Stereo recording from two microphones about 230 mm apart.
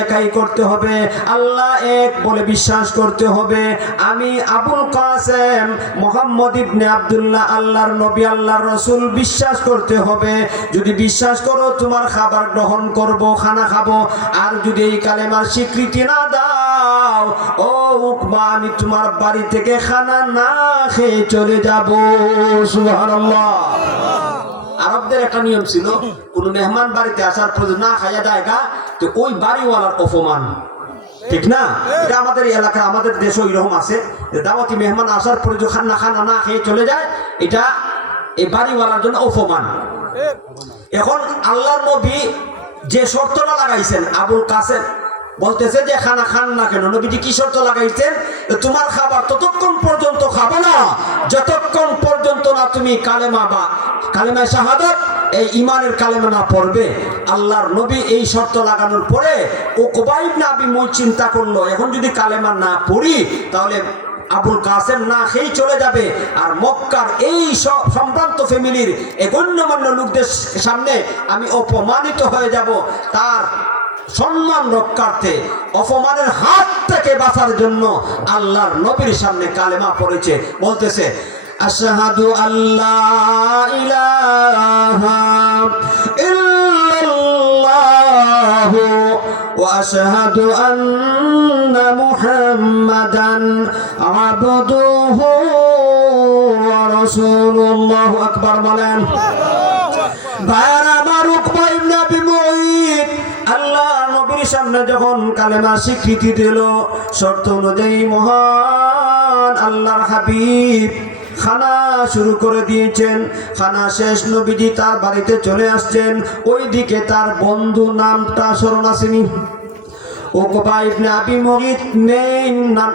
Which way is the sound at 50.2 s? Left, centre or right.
Left.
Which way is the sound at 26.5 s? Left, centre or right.
Left.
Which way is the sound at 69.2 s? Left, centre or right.
Left.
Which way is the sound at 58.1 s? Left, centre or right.
Left.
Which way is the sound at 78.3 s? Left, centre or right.
Left.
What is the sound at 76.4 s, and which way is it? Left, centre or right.
A man's voice, left.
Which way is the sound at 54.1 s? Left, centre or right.
Left.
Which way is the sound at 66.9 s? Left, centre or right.
Left.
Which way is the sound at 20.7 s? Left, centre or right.
Left.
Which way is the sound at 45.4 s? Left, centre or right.
Left.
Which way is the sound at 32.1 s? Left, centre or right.
Left.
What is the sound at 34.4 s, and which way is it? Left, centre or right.
A man's voice, left.